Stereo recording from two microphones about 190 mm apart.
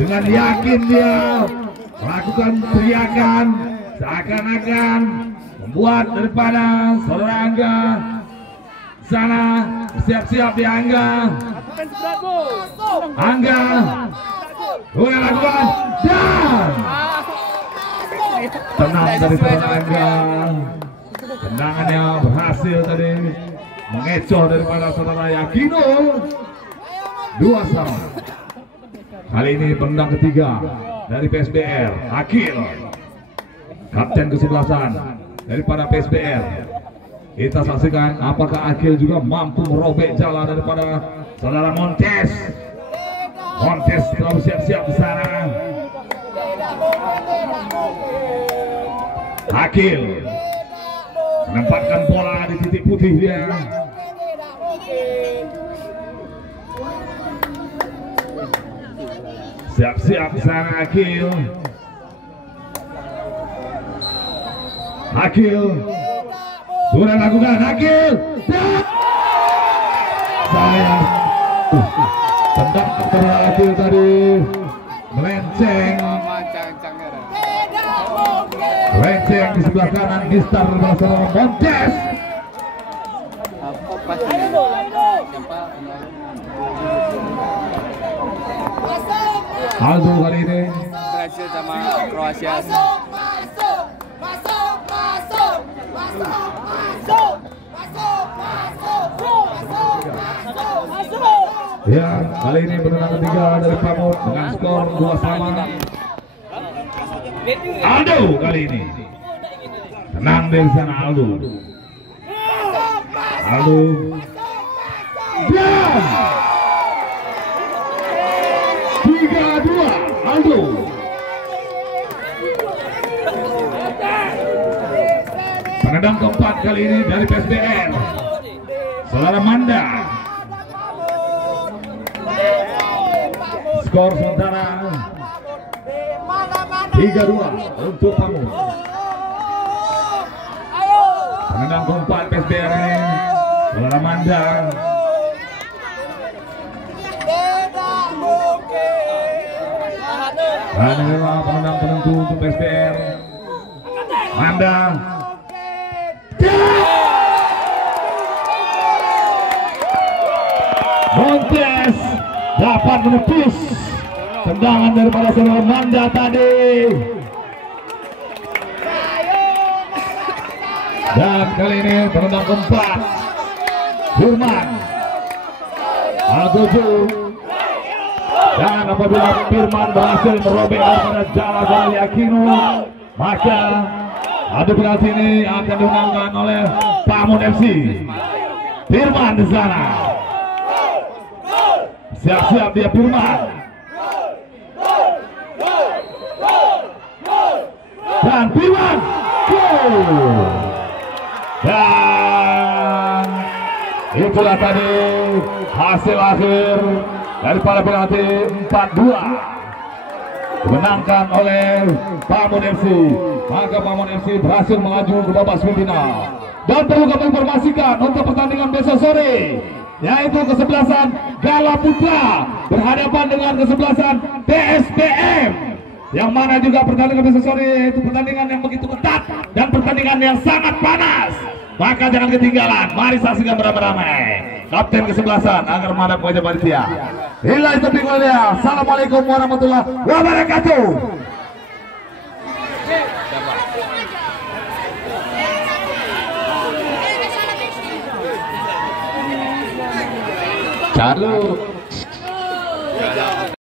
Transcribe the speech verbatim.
Dengan yakin dia melakukan teriakan seakan-akan membuat daripada saudara Angga sana siap-siap di Angga. Angga boleh lakukan dan tenang dari saudara Angga. Tendangannya berhasil tadi mengecoh daripada saudara Yakino. Dua sama. Kali ini pendang ketiga dari P S B R Akil, kapten kesebelasan daripada P S B R. Kita saksikan apakah Akil juga mampu merobek jala daripada saudara Montes. Montes telah siap-siap di sana. Akil menempatkan bola di titik putih dia. Siap-siap di sana Akil. Akil sudah lakukan Akil. Saya tendang antara Akil tadi melenceng. Melenceng di sebelah kanan di star bersama Montes. Aldo kali ini berhasil sama Kroasia. Masuk, masuk, masuk, masuk, masuk, masuk, masuk, masuk, masuk. Ya, kali ini menang ketiga dari Pamut dengan skor dua sama. Aldo kali ini tenang dari sana Aldo. Aldo. Diam. tiga dua Aldo. Penendang keempat kali ini dari P S B R saudara Manda. Skor sementara tiga dua untuk Pamut. Penendang keempat P S B R ini saudara Manda. Dan inilah penendang penentu untuk P S B R Manda. Montes dapat menepis tendangan daripada saudara Manda tadi. Dan kali ini penendang keempat Firman Al-Gojo. Dan apabila Firman berhasil merobek daripada jala dari Yakino, maka adu penalti ini akan dimenangkan oleh Pamut F C. Firman di sana. Siap-siap dia Firman. Dan Firman. Dan itulah tadi hasil akhir daripada penalti empat dua dimenangkan oleh Pamut F C. Maka Pamut F C berhasil melaju ke babak semifinal. Dan perlu kami informasikan untuk pertandingan besok sore, yaitu kesebelasan Gala Putra berhadapan dengan kesebelasan P S B M, yang mana juga pertandingan besok sore yaitu pertandingan yang begitu ketat dan pertandingan yang sangat panas. Maka jangan ketinggalan, mari saksikan beramai-ramai. Kapten kesebelasan agar menghadap wajah panitia. Inilah itu pingulnya. Assalamualaikum warahmatullahi wabarakatuh. Charlo.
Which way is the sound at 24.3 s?
65° left (ahead or behind).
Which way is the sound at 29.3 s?
65° left (ahead or behind).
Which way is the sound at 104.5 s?
60° left (ahead or behind).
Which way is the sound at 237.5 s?
25° left (ahead or behind).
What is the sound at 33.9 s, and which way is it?
A man's voice, 65° left (ahead or behind).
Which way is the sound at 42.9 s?
25° right (ahead or behind).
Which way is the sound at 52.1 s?
65° left (ahead or behind).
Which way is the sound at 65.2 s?
65° left (ahead or behind).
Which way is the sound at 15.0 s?
60° left (ahead or behind).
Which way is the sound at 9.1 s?
65° left (ahead or behind).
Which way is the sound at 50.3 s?
25° right (ahead or behind).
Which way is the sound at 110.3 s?
90° left.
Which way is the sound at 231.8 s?
40° left (ahead or behind).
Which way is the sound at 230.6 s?
45° left (ahead or behind).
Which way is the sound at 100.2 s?
30° right (ahead or behind).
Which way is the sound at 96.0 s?
30° right (ahead or behind).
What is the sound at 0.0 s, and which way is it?
A man's voice, 60° left (ahead or behind).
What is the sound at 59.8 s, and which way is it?
A man's voice, 65° left (ahead or behind).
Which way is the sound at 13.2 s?
60° left (ahead or behind).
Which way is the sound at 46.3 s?
25° right (ahead or behind).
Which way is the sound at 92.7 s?
25° right (ahead or behind).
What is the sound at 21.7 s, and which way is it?
A man's voice, 60° left (ahead or behind).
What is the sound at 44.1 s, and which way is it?
A man's voice, 65° left (ahead or behind).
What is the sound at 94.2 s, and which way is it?
Music, 25° right (ahead or behind).